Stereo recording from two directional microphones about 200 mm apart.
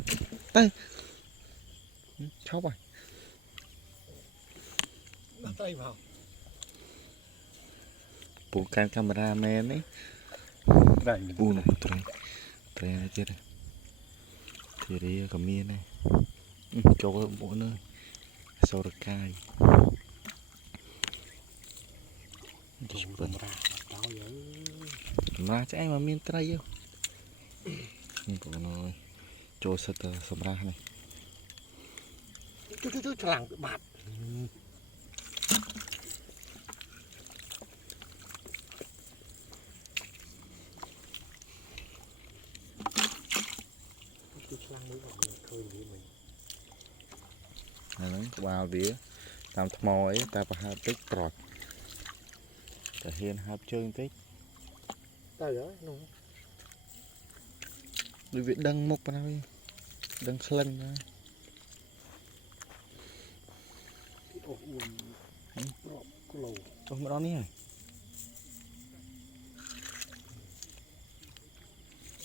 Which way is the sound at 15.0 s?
45° right (ahead or behind).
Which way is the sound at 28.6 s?
40° right (ahead or behind).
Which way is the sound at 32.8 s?
10° right (ahead or behind).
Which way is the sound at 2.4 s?
60° right (ahead or behind).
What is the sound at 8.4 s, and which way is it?
Speech, 45° right (ahead or behind).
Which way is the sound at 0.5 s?
55° right (ahead or behind).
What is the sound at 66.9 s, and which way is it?
Speech, 30° right (ahead or behind).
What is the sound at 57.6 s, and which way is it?
Biting, centre (ahead or behind).